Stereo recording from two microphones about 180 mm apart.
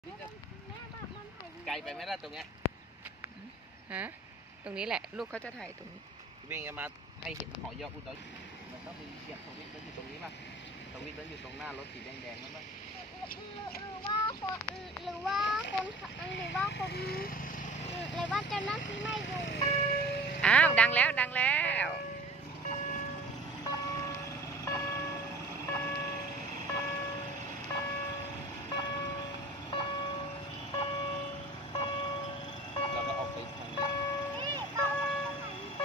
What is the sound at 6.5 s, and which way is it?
Speech, 10° right (ahead or behind).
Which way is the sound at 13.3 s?
55° left (ahead or behind).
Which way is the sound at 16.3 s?
80° left.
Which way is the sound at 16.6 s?
65° left (ahead or behind).